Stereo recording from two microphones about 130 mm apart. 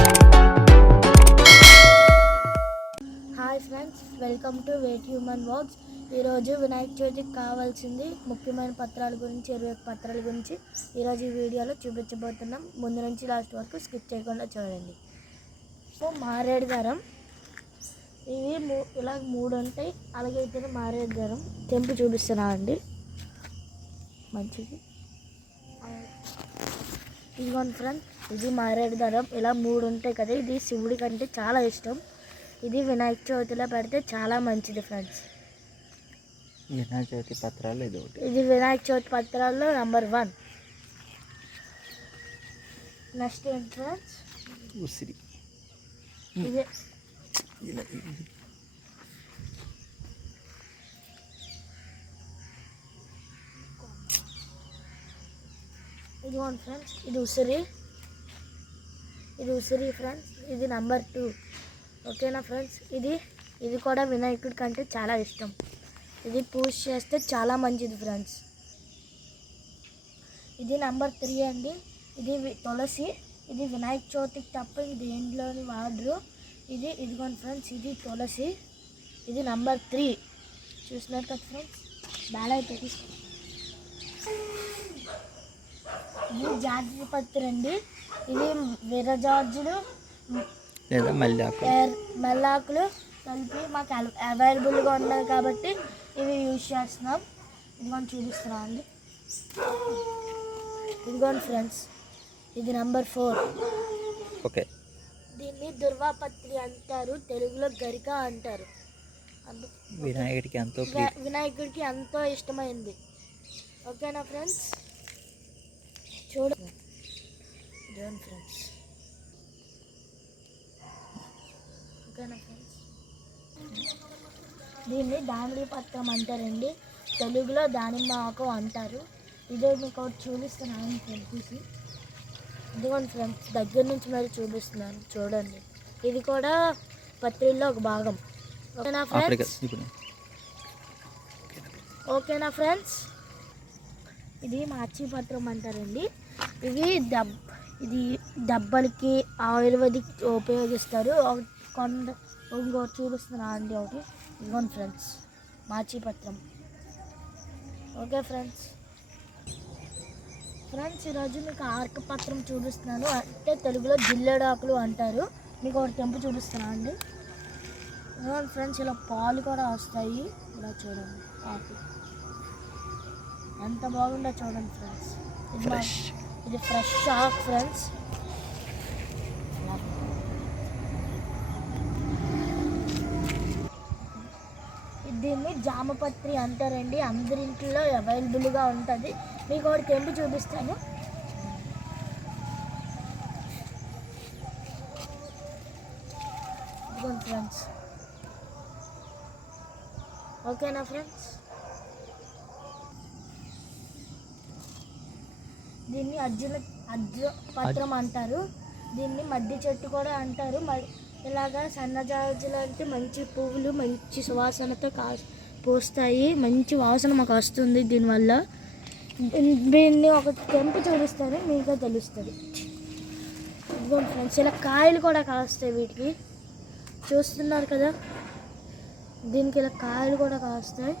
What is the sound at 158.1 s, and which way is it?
A woman's voice, 10° left (ahead or behind).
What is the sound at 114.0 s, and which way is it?
Speech, 5° right (ahead or behind).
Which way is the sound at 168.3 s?
15° right (ahead or behind).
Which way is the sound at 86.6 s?
5° right (ahead or behind).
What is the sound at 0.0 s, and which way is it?
Music, centre (ahead or behind).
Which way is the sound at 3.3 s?
20° right (ahead or behind).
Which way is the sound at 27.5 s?
20° left (ahead or behind).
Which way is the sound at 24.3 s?
15° left (ahead or behind).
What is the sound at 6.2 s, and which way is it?
Speech, 30° right (ahead or behind).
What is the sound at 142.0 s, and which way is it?
Speech, 5° left (ahead or behind).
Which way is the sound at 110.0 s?
15° right (ahead or behind).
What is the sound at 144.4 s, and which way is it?
Speech, 5° right (ahead or behind).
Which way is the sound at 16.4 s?
15° right (ahead or behind).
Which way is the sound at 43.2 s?
Centre (ahead or behind).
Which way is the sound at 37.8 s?
20° left (ahead or behind).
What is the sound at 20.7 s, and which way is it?
Speech, 15° right (ahead or behind).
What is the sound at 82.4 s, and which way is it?
Speech, 15° left (ahead or behind).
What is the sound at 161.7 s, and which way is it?
Speech, 5° right (ahead or behind).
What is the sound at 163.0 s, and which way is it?
Speech, 15° right (ahead or behind).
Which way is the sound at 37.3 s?
35° left (ahead or behind).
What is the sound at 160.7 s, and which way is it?
Speech, 10° right (ahead or behind).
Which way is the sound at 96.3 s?
5° right (ahead or behind).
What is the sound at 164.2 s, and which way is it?
Speech, 10° right (ahead or behind).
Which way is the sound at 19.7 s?
Centre (ahead or behind).